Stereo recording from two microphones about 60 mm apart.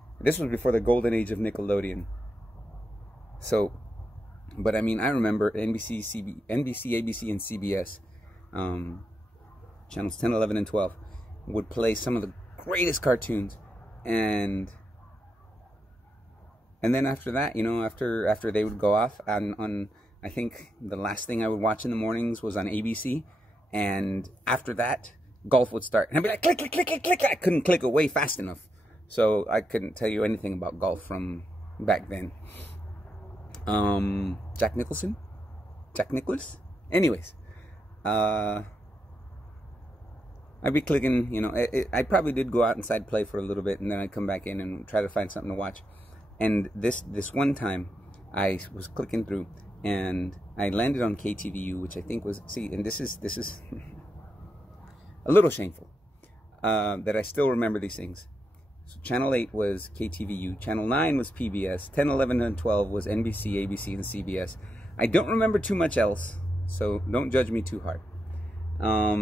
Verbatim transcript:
This was before the golden age of Nickelodeon. So, but I mean, I remember N B C, C B, N B C, A B C, and C B S, um, channels ten, eleven, and twelve, would play some of the greatest cartoons, and and then after that, you know, after after they would go off on, on I think the last thing I would watch in the mornings was on A B C, and after that, golf would start, and I'd be like, click, click, click, click, click. I couldn't click away fast enough, so I couldn't tell you anything about golf from back then. Um, Jack Nicholson, Jack Nicholas. Anyways, uh, I'd be clicking. You know, it, it, I probably did go out inside, play for a little bit, and then I'd come back in and try to find something to watch. And this this one time, I was clicking through, and I landed on K T V U, which I think was see. And this is this is a little shameful uh, that I still remember these things. So Channel eight was K T V U, Channel nine was P B S, ten, eleven, and twelve was N B C, A B C, and C B S. I don't remember too much else, so don't judge me too hard. Um,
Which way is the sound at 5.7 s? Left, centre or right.
Left.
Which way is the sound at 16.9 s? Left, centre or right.
Left.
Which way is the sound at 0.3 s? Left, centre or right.
Left.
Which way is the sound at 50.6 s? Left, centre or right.
Left.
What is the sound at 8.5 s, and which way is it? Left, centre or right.
Speech, centre.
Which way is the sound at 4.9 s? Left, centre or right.
Left.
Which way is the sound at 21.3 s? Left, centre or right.
Left.